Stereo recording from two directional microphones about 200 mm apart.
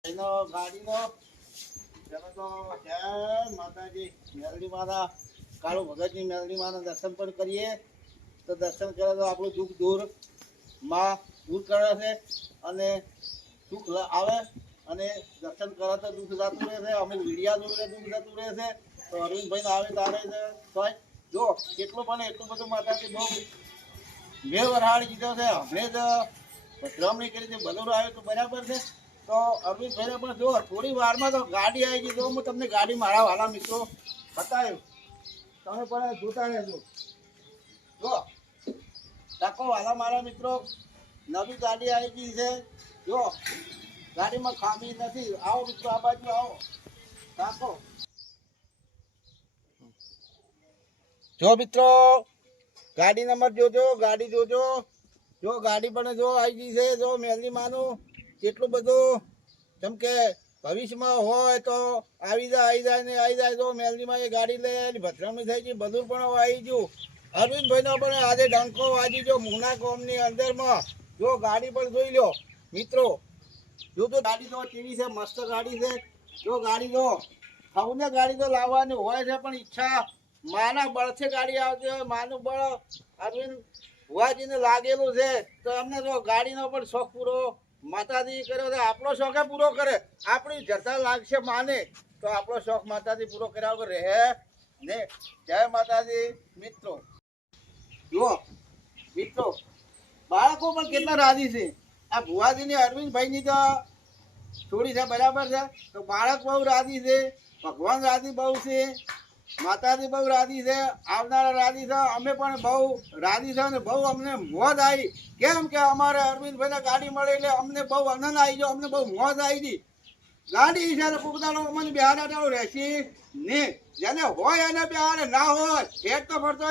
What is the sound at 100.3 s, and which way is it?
A man's voice, 5° right (ahead or behind).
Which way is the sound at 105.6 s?
5° right (ahead or behind).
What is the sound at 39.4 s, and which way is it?
Speech, 10° right (ahead or behind).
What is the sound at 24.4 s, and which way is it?
Speech, 10° right (ahead or behind).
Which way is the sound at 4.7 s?
10° right (ahead or behind).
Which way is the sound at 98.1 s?
5° right (ahead or behind).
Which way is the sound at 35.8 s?
20° right (ahead or behind).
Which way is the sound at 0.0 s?
15° right (ahead or behind).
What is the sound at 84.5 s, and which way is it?
A man's voice, 5° right (ahead or behind).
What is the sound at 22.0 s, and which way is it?
Speech, 10° right (ahead or behind).